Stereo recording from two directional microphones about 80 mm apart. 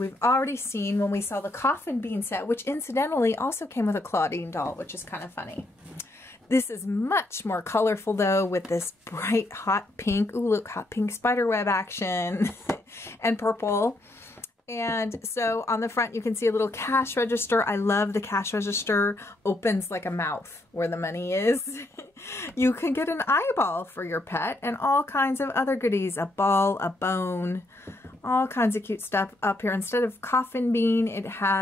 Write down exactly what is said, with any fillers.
We've already seen when we saw the Coffin Bean set, which incidentally also came with a Claudine doll, which is kind of funny. This is much more colorful though, with this bright hot pink, ooh look, hot pink spiderweb action and purple. And so on the front you can see a little cash register. I love the cash register opens like a mouth where the money is. You can get an eyeball for your pet and all kinds of other goodies, a ball, a bone, all kinds of cute stuff up here. Instead of Coffin Bean, it has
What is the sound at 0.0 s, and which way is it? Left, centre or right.
Speech, left.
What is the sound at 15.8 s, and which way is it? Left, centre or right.
A woman's voice, left.